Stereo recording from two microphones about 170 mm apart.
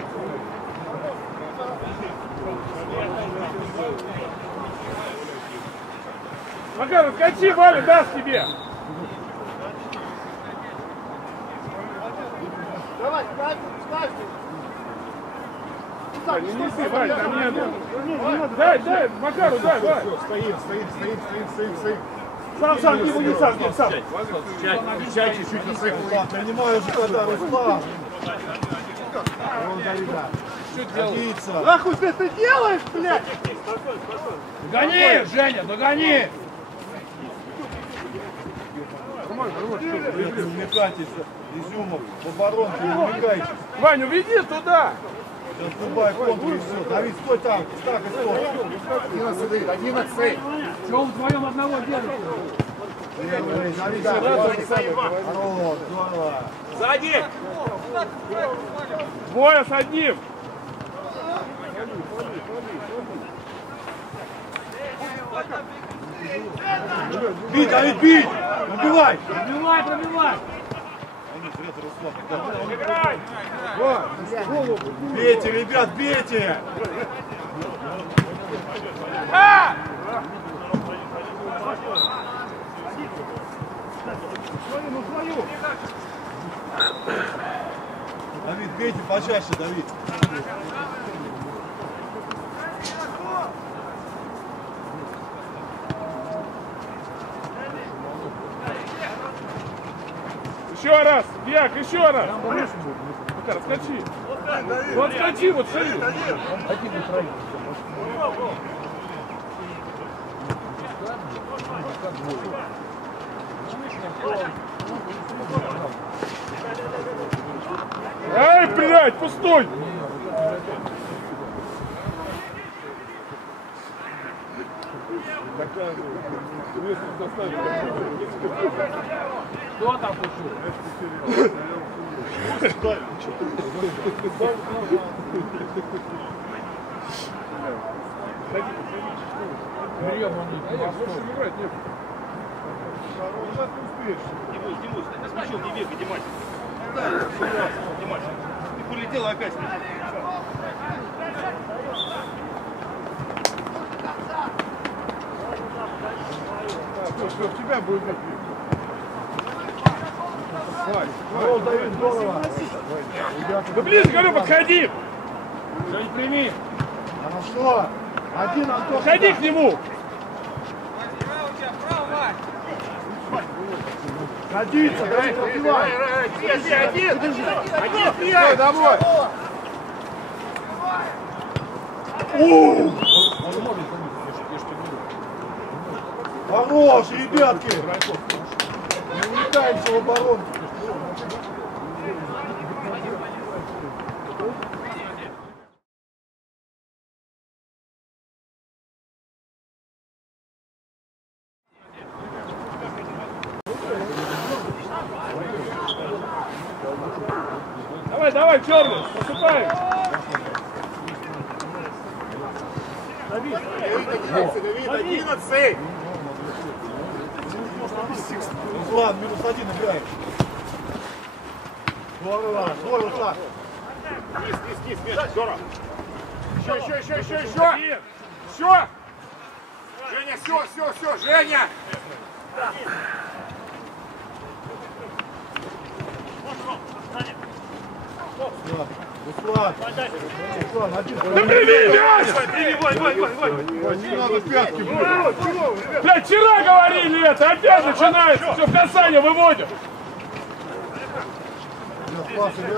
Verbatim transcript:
Макар, скачи, Валя даст тебе. Давай, ставь, ставь. Не неси, Валь, там нет. Дай, дай, Макару, дай, Валь. Стоит, стоит, стоит, стоит, стоит, стоит. Сам, сам, ты его не сам, не сам. Чай чуть-чуть на своих руках. Принимаю же, да, Руслан. Что делаешь? Нахуй ты это делаешь, блядь? Догони, Женя, догони! Не катится, Изюмов, в оборонке не убегайте. Вань, уведи туда! Сейчас Дубай, контур и все. Давид, стой там, так и стой. одиннадцать, одиннадцать. Чего вы вдвоем одного делаете? Давид, здорово. Сзади! Двое с одним! Бей, Давид, бей! Убивай! Пробивай, пробивай! Бейте, ребят, бейте! А! Свою, свою! Давид, бейте почаще, Давид! Еще раз, Як, еще раз. Макар, отскочи. Ну отскочи, вот шею. Ай, блядь, пустой. Кто там пошел? Ты полетел опять. Что в тебя будет как да ближе, говорю, подходи! Жень, прими! Хорошо! Один Антон! Подходи к нему! Садится, Давид, разбивай! Один, один! Один, один! Домой! Хорош, ребятки! Не улетаемся в оборону! Давай, давай, черный, поступаем. Давид, Давид, одиннадцать. Руслан, минус один играет. Здорово, здорово, Руслан. Низ, низ, низ, низ, здорово. Еще, еще, еще, еще, еще. Еще. Женя, все, все, все, Женя. Руслан, Руслан, один. Да прими мяч! Вань, Вань, Вань, Вань. Не надо пятки, блядь. Блядь, вчера говорили это, опять начинается. Все, в касание выводим.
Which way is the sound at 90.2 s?
Centre (ahead or behind).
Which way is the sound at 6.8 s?
15° right (ahead or behind).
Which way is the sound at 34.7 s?
20° left (ahead or behind).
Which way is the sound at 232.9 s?
10° right (ahead or behind).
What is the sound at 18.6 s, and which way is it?
Speech, 15° right (ahead or behind).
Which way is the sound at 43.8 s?
15° right (ahead or behind).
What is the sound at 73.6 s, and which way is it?
Speech, centre (ahead or behind).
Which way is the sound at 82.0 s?
15° left (ahead or behind).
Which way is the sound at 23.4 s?
25° left (ahead or behind).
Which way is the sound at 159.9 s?
5° left (ahead or behind).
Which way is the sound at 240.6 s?
Centre (ahead or behind).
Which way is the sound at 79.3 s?
Centre (ahead or behind).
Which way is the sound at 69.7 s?
20° left (ahead or behind).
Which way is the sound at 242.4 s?
Centre (ahead or behind).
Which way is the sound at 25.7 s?
20° left (ahead or behind).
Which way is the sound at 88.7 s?
20° left (ahead or behind).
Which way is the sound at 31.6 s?
Centre (ahead or behind).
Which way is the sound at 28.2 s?
Centre (ahead or behind).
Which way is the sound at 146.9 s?
Centre (ahead or behind).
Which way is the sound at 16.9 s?
10° right (ahead or behind).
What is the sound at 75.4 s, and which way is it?
Speech, 15° left (ahead or behind).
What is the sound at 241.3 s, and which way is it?
A man's voice, 35° right (ahead or behind).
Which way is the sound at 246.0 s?
25° right (ahead or behind).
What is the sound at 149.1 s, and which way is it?
Speech, centre (ahead or behind).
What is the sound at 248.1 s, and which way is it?
A man's voice, 30° right (ahead or behind).